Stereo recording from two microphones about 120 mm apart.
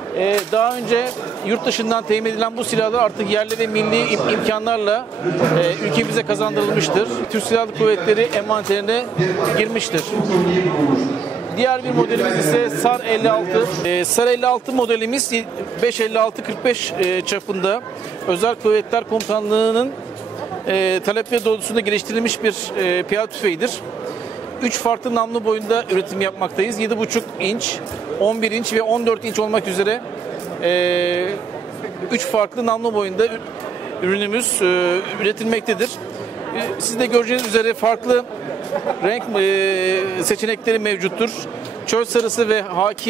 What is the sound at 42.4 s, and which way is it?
Speech, 50° left (ahead or behind).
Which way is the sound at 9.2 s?
35° left (ahead or behind).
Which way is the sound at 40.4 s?
55° left (ahead or behind).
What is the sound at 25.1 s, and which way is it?
Speech, 50° left (ahead or behind).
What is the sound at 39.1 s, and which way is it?
Speech, 50° left (ahead or behind).